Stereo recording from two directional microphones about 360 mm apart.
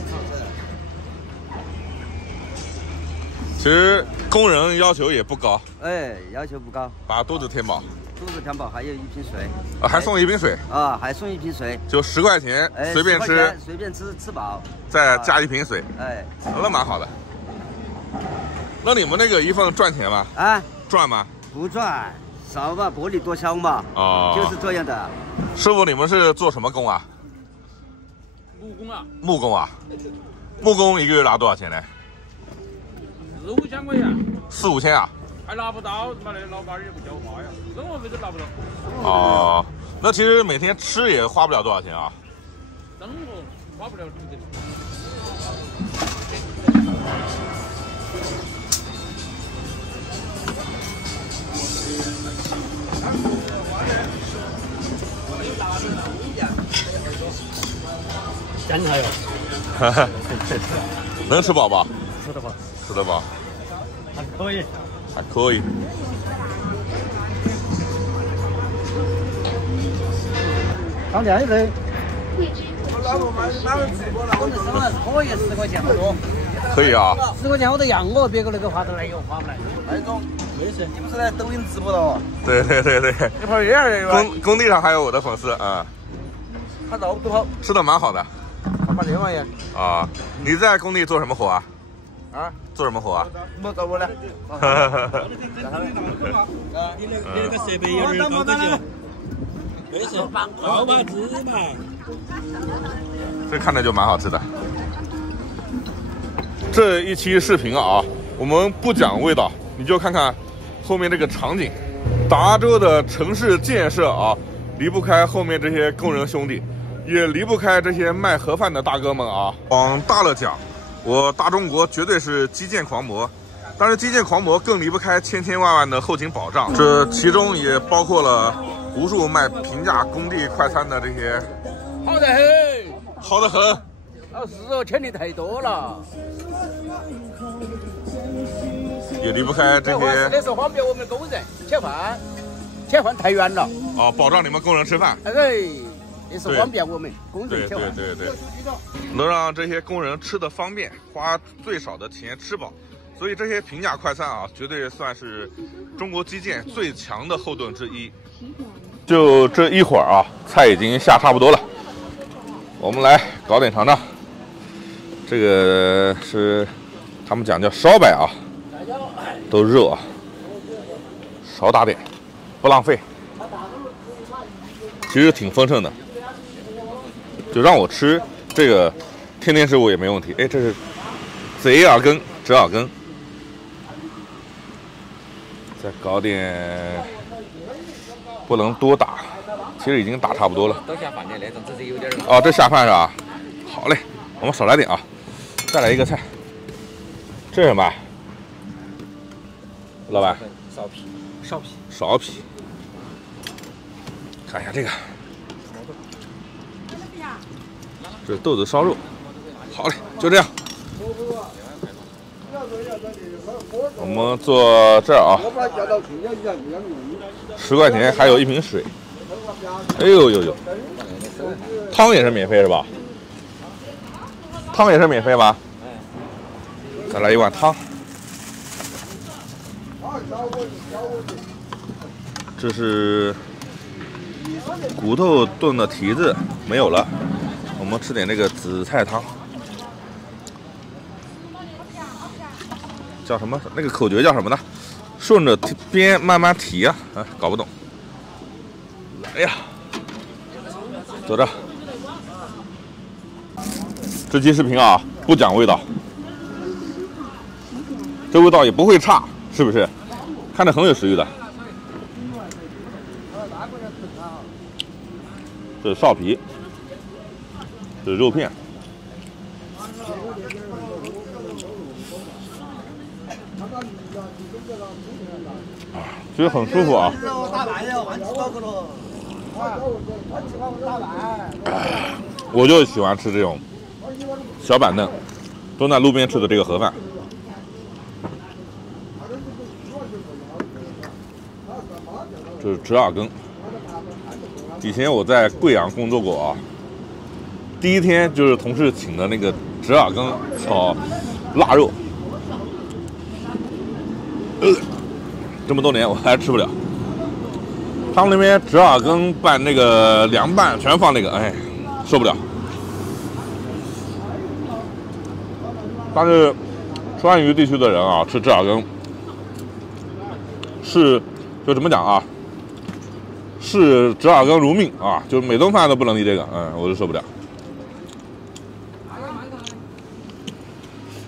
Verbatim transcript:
其实工人要求也不高，哎，要求不高，把肚子填饱，肚子填饱，还有一瓶水，啊，还送一瓶水啊，还送一瓶水，就十块钱，哎、随便吃，随便吃，吃饱，再加一瓶水，哎，那蛮好的。那你们那个一份赚钱吗？啊，赚吗？不赚，少吧，薄利多销嘛。哦，就是这样的。师傅，你们是做什么工啊？木工啊。木工啊，木工一个月拿多少钱呢？四五千块钱，四五千啊，还拿不到，他妈的老板也不讲话呀，生活费都拿不到。哦，那其实每天吃也花不了多少钱啊。生活花不了多少钱。真还有，能吃饱吧？吃得饱。吃得饱，还可以，还可以。当天的，我老婆买买了直播了，我这生活可以十块钱不多。可以啊。十块钱我都让我，别个那个花都来又花不来。那种没事，你不是在抖音直播的吗？对对对对。一会儿也是工工地上还有我的粉丝啊。他绕不好，吃的蛮好的。他把这玩意啊，你在工地做什么活啊？啊，做什么活啊？没找我呢。哈哈哈哈。你那你那个设备有点高科技。没事，好吧，芝麻。这看着就蛮好吃的。这一期视频啊，我们不讲味道，你就看看后面这个场景。达州的城市建设啊，离不开后面这些工人兄弟，也离不开这些卖盒饭的大哥们啊。往大了讲。我大中国绝对是基建狂魔，但是基建狂魔更离不开千千万万的后勤保障，这其中也包括了无数卖平价工地快餐的这些。好得很，好得很。啊，是哦，欠的太多了。也离不开这些。那时候方便我们工人吃饭，吃饭太远了。哦，保障你们工人吃饭。哎。也是方便我们工人吃饭，对对对对，能让这些工人吃的方便，花最少的钱吃饱，所以这些平价快餐啊，绝对算是中国基建最强的后盾之一。就这一会儿啊，菜已经下差不多了，我们来搞点尝尝。这个是他们讲叫烧摆啊，都热啊，少打点。 不浪费，其实挺丰盛的，就让我吃这个天天食物也没问题。哎，这是折耳根，折耳根，再搞点，不能多打，其实已经打差不多了。都下饭的那种，只是有点。哦，这下饭是吧？好嘞，我们少来点啊，再来一个菜。这是什么？老板？苕皮。苕皮。苕皮。看一下这个，这是豆子烧肉。好嘞，就这样。我们坐这儿啊，十块钱还有一瓶水。哎呦呦呦，汤也是免费是吧？汤也是免费吧？再来一碗汤。这是骨头炖的蹄子，没有了。我们吃点这个紫菜汤。叫什么？那个口诀叫什么呢？顺着边慢慢提啊！啊，搞不懂。哎呀，走着。这期视频啊，不讲味道，这味道也不会差，是不是？看着很有食欲的。这是苕皮，这是肉片。其实很舒服啊。我就喜欢吃这种小板凳，蹲在路边吃的这个盒饭。这是折耳根。以前我在贵阳工作过啊，第一天就是同事请的那个折耳根炒腊肉。呃这么多年我还吃不了，他们那边折耳根拌那个凉拌全放那个，哎，受不了。但是川渝地区的人啊，吃折耳根是就怎么讲啊？视折耳根如命啊，就是每顿饭都不能离这个，嗯，我就受不了。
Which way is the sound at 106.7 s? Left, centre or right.
Centre.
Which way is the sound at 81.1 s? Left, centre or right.
Centre.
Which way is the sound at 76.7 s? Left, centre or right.
Centre.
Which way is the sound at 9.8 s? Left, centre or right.
Centre.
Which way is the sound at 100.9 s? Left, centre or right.
Right.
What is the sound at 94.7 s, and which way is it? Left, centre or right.
Speech, centre.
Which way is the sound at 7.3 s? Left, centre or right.
Centre.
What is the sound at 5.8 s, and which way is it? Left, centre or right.
Speech, centre.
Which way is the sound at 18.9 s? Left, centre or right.
Centre.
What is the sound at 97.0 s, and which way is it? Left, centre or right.
A man's voice, right.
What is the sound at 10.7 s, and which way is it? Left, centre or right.
Speech, centre.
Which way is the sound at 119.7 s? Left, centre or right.
Centre.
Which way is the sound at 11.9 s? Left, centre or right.
Centre.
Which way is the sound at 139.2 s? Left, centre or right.
Centre.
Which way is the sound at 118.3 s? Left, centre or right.
Centre.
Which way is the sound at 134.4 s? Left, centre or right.
Centre.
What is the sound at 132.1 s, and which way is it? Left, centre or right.
A man's voice, left.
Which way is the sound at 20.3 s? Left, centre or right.
Centre.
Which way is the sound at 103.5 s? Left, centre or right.
Centre.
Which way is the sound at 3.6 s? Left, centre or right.
Centre.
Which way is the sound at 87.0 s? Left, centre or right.
Centre.